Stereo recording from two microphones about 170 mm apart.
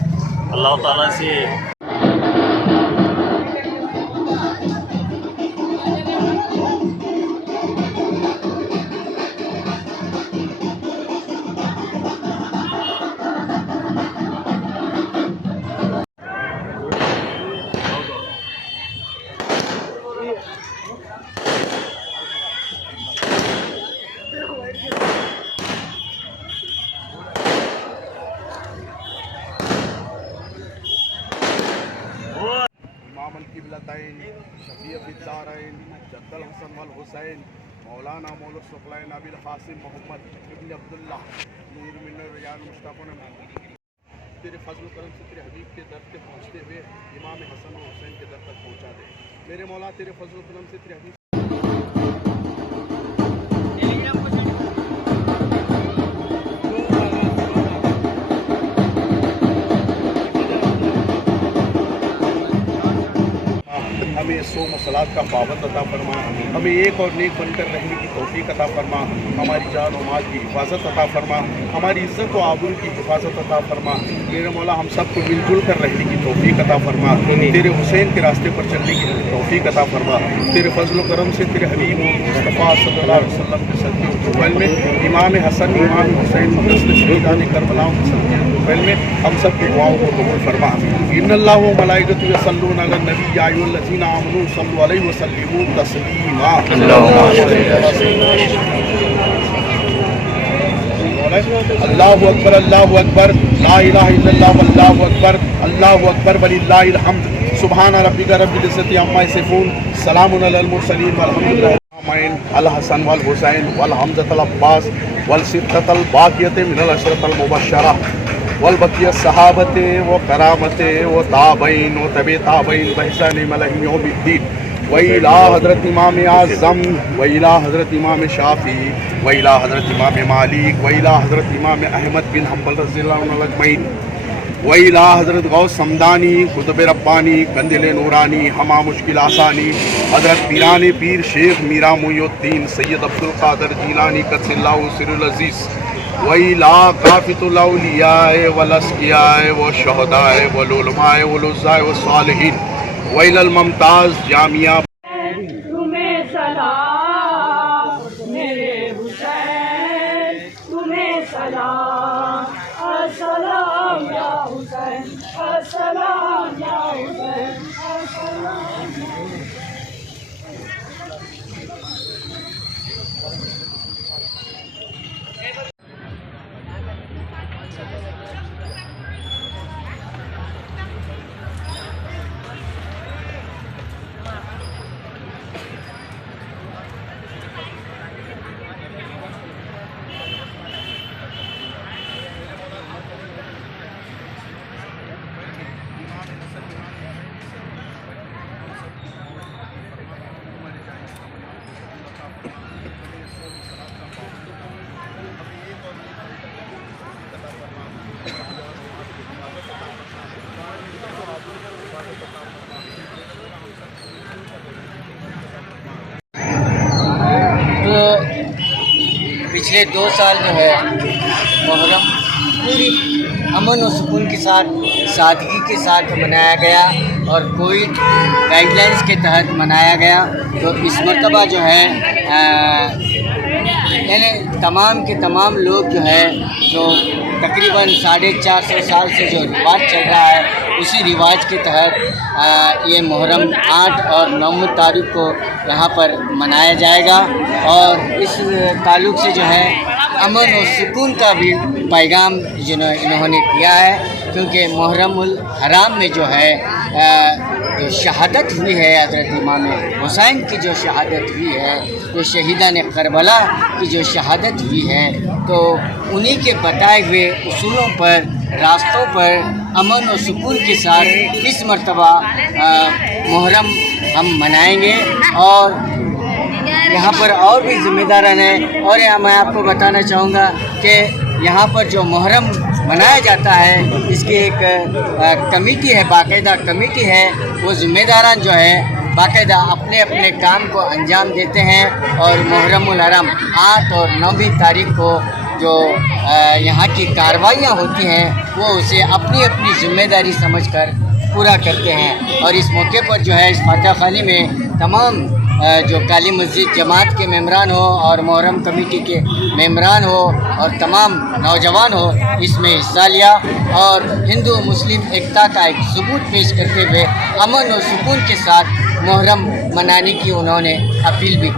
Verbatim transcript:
अल्लाह ताला से जद्दल हसन वल हुसैन मौलाना मौलवी सुफलाए नाबिल कासिम मोहम्मद इब्न अब्दुल्ला नूर मिन्नत रियाल मुश्ताक़ों ने तेरे फजल करम से तेरे हबीब के दर तक पहुँचते हुए इमाम हसन और हुसैन के दर तक पहुँचा दे। मेरे मौला तेरे फजल करम से तेरे हबीब हमें सो मसलात का पाबंद अता फरमा, हमें एक और नेक बनकर रहने की तौफीक अता फरमा, हमारी जान और माल की हिफाजत अता फरमा, हमारी इज्जत और आबरू की हिफाजत अता फरमा। मेरे मौला हम सबको मिलजुल कर रहने की तौफीक अता फरमा, तेरे हुसैन के रास्ते पर चलने की तौफीक अता फरमा। तेरे फजल करम से तेरे हबीब मुस्तफ़ा सल्लल्लाहु अलैहि वसल्लम के सदक़े में इमाम हसन इमाम हुसैन शहीदान करबलाओं के सदक़े में हम सब की दुआओं को कबूल फरमा। इन्नल्लाह व मलाइकतहु यसल्लूना अलन नबी या अय्युहल्लज़ीना आमनू सल्लु अलैहि व सल्लिमू तस्लीमा। अल्लाहु अकबर अल्लाहु अकबर ला इलाहा इल्लल्लाह वल्लाहु अकबर अल्लाहु अकबर वलिल्लाहिल हम्द। सुभान रब्बिका रब्बिल इज्जति अम्मा यसिफून सलामुन अलल मुरसलीन वल्हम्दुलिल्लाहि अल हसन वल हुसैन वल हमज़तल अब्बास वल सित्ततल बाक़ियते मिनल अशरतल मुबश्शरा वल बक़ियत सहाबते व करामते व ताबईन व तबे ताबईन बहसान मलही यौमिद्दीन व इला हज़रत इमाम आज़म व इला हज़रत इमाम शाफ़ी व इला हज़रत इमाम मालिक व इला हज़रत इमाम अहमद बिन हम्बल रज़ियल्लाहु अन्हु अजमईन व इला हज़रत गौस समदानी कुतुब रब्बानी कंदिल नूरानी हमा मुश्किल आसानी हज़रत पीरान पीर शेख मीरा मुइनुद्दीन सैयद अब्दुल क़ादिर जीलानी कद्दसल्लाहु सिर्रुल अज़ीज़ व इला काफ़ितुल औलियाए वल अस्कियाए व शुहदाए वल उलमाए वल उज़्ज़ाए व सालिहीन व इलल मुमताज़ जामिया। तुम्हें सलाम मेरे हुसैन, तुम्हें सलाम, अस्सलाम या हुसैन, अस्सलाम या हुसैन, अस्सलाम। पिछले दो साल जो है मुहर्रम पूरी अमन और सुकून के साथ सादगी के साथ मनाया गया और कोविड गाइडलाइंस के तहत मनाया गया। तो इस मरतबा जो है यानी तमाम के तमाम लोग जो है जो तकरीबन साढ़े चार सौ साल से जो रिवाज चल रहा है उसी रिवाज के तहत आ, ये मुहर्रम आठ और नौ तारीख को यहाँ पर मनाया जाएगा और इस ताल्लुक़ से जो है अमन और सुकून का भी पैगाम जिन्होंने इन्होंने दिया है, क्योंकि मुहर्रमुल हराम में जो है आ, जो शहादत हुई है हज़रत इमाम हुसैन की जो शहादत हुई है, जो शहीदान करबला की जो शहादत हुई है, तो उन्हीं के बताए हुए उसूलों पर रास्तों पर अमन और सुकून के साथ इस मरतबा मुहर्रम हम मनाएंगे। और यहाँ पर और भी ज़िम्मेदारान हैं और यहाँ मैं आपको बताना चाहूँगा कि यहाँ पर जो मुहर्रम मनाया जाता है इसकी एक कमेटी है, बाकायदा कमेटी है, वो ज़िम्मेदारान जो है बाकायदा अपने अपने काम को अंजाम देते हैं और मुहर्रमुल हराम आठ और नौवीं तारीख को जो यहाँ की कार्रवाइयाँ होती हैं वो उसे अपनी अपनी ज़िम्मेदारी समझकर पूरा करते हैं। और इस मौके पर जो है इस फातह खानी में तमाम जो काली मस्जिद जमात के मेम्बरान हो और मुहर्रम कमेटी के मेम्बरान हो और तमाम नौजवान हो इसमें हिस्सा लिया और हिंदू मुस्लिम एकता का एक सबूत पेश करते हुए अमन और सुकून के साथ मुहर्रम मनाने की उन्होंने अपील भी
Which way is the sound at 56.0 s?
Centre (ahead or behind).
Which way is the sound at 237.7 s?
25° right (ahead or behind).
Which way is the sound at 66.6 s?
5° right (ahead or behind).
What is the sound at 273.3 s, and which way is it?
A man's voice, 25° right (ahead or behind).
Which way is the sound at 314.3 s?
70° right (ahead or behind).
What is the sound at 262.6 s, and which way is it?
A man's voice, 25° right (ahead or behind).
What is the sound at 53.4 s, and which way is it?
Music, 40° right (ahead or behind).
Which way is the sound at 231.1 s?
20° right (ahead or behind).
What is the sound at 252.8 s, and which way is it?
A man's voice, 25° right (ahead or behind).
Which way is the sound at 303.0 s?
30° right (ahead or behind).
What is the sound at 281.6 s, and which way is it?
Speech, 20° right (ahead or behind).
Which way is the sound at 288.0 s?
25° right (ahead or behind).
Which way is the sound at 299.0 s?
25° right (ahead or behind).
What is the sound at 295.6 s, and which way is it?
Speech, 30° right (ahead or behind).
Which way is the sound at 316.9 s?
25° right (ahead or behind).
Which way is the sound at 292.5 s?
25° right (ahead or behind).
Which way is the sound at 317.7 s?
70° right (ahead or behind).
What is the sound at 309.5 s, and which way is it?
Speech, 25° right (ahead or behind).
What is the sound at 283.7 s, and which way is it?
Speech, 60° right (ahead or behind).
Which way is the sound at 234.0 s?
20° right (ahead or behind).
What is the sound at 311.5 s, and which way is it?
Speech, 25° right (ahead or behind).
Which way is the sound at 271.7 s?
25° right (ahead or behind).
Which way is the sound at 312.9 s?
25° right (ahead or behind).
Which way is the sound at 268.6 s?
20° right (ahead or behind).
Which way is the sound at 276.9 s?
25° right (ahead or behind).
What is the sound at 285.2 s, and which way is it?
Speech, 20° right (ahead or behind).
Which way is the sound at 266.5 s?
30° right (ahead or behind).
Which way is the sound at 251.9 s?
30° right (ahead or behind).